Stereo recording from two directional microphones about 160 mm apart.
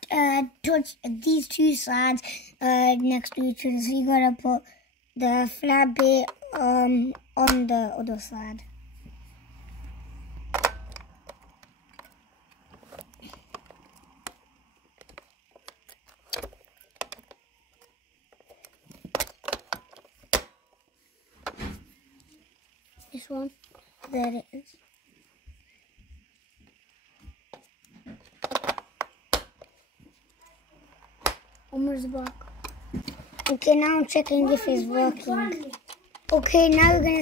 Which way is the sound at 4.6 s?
90° left.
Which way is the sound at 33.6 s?
50° left (ahead or behind).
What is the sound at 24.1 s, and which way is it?
Speech, 85° left.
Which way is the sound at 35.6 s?
40° left (ahead or behind).